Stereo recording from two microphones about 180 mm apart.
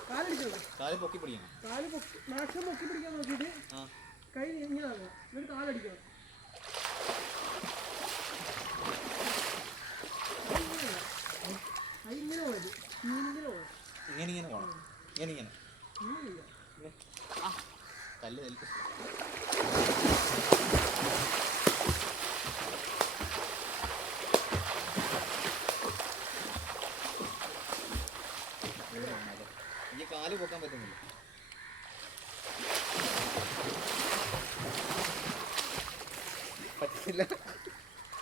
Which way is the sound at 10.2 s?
Centre (ahead or behind).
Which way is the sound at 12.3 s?
20° left (ahead or behind).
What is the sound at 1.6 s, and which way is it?
Speech, 15° left (ahead or behind).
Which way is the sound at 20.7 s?
Centre (ahead or behind).